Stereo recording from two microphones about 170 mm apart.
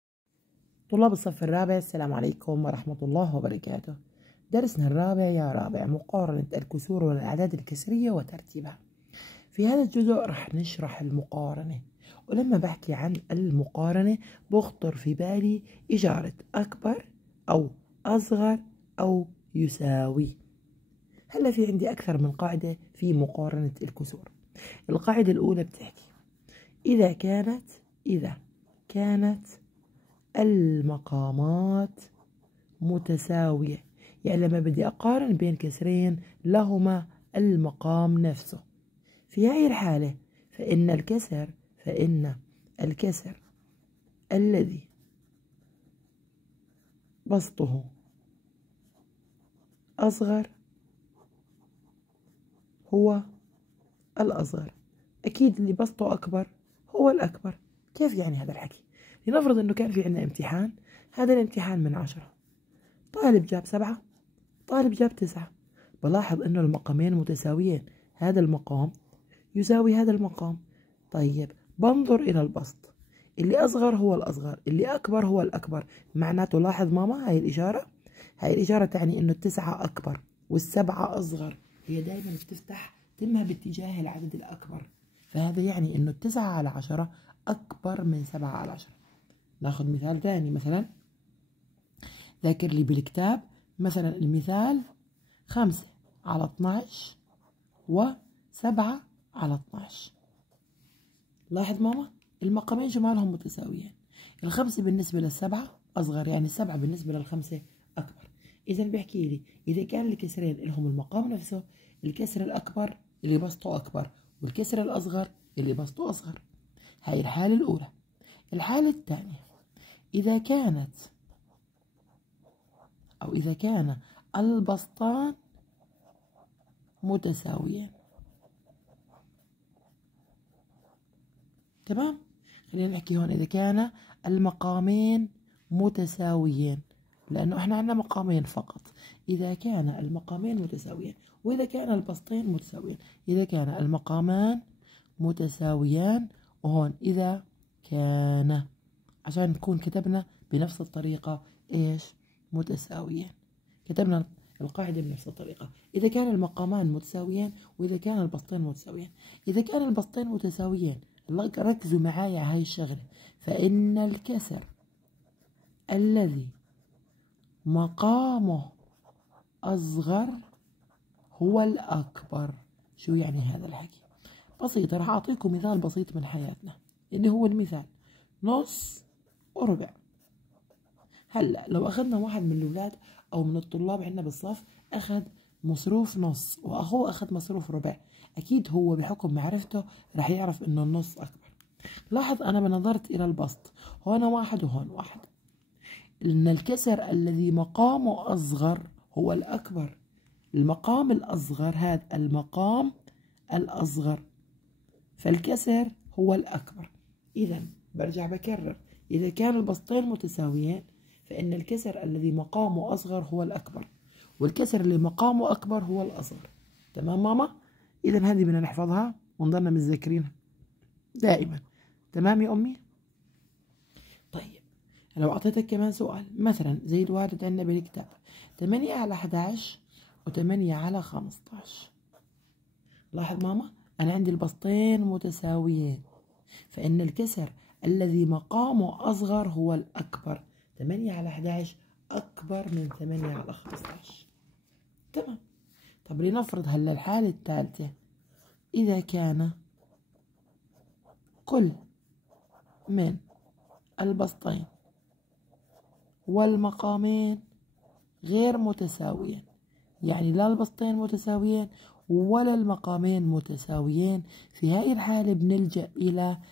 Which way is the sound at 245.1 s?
35° left (ahead or behind).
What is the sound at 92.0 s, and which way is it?
Speech, 30° left (ahead or behind).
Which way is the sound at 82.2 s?
60° left (ahead or behind).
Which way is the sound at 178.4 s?
30° left (ahead or behind).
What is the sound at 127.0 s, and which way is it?
A woman's voice, 30° left (ahead or behind).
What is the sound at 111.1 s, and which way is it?
Speech, 40° left (ahead or behind).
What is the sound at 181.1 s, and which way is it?
A woman's voice, 35° left (ahead or behind).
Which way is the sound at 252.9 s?
30° left (ahead or behind).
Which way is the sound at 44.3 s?
15° left (ahead or behind).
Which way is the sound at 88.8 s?
30° left (ahead or behind).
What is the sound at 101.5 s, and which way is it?
Speech, 35° left (ahead or behind).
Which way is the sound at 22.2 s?
10° left (ahead or behind).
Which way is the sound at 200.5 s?
35° left (ahead or behind).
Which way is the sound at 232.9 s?
40° left (ahead or behind).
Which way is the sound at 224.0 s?
35° left (ahead or behind).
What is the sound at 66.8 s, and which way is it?
Speech, 10° left (ahead or behind).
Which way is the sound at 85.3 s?
25° left (ahead or behind).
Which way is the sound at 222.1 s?
20° left (ahead or behind).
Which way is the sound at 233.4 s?
35° left (ahead or behind).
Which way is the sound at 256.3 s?
30° left (ahead or behind).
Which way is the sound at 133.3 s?
25° left (ahead or behind).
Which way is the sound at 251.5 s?
30° left (ahead or behind).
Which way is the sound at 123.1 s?
30° left (ahead or behind).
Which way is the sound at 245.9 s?
35° left (ahead or behind).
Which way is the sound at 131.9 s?
35° left (ahead or behind).